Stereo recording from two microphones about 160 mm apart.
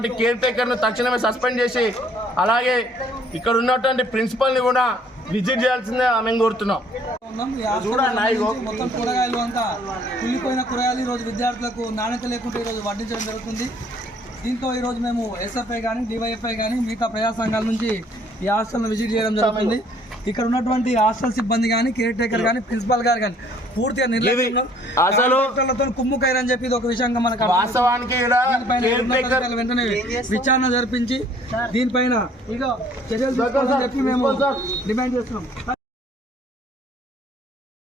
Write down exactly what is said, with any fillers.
Care టేకర్ను తక్షణమే suspend చేసి అలాగే ఇక్కడ ఉన్నటువంటి ప్రిన్సిపల్ని కూడా విజిట్ చేయాల్సిందే మేము కోరుతున్నాం. మొత్తం కూరగాయలు అంతా కుళ్ళిపోయిన కూరగాయలు ఈరోజు విద్యార్థులకు నాణ్యత లేకుండా ఈరోజు వడ్డించడం జరుగుతుంది. దీంతో ఈరోజు మేము ఎస్ఎఫ్ఐ కానీ డివైఎఫ్ఐ కానీ మిగతా ప్రజా సంఘాల నుంచి ఈ హాస్టల్ను విజిట్ చేయడం జరుగుతుంది. ఇక్కడ ఉన్నటువంటి హాస్టల్ సిబ్బంది కానీ కేర్ టేకర్ కానీ ప్రిన్సిపల్ గారు కానీ పూర్తిగా నిర్లక్ష్యం అసలు కుమ్ముకైరని చెప్పి ఇది ఒక విషయంగా మనకు వాస్తవానికి వెంటనే విచారణ జరిపించి దీనిపైన చర్యలు తీసుకోవాలని చెప్పి మేము డిమాండ్ చేస్తున్నాం.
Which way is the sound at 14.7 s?
25° left (ahead or behind).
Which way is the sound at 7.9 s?
20° left (ahead or behind).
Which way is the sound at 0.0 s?
5° right (ahead or behind).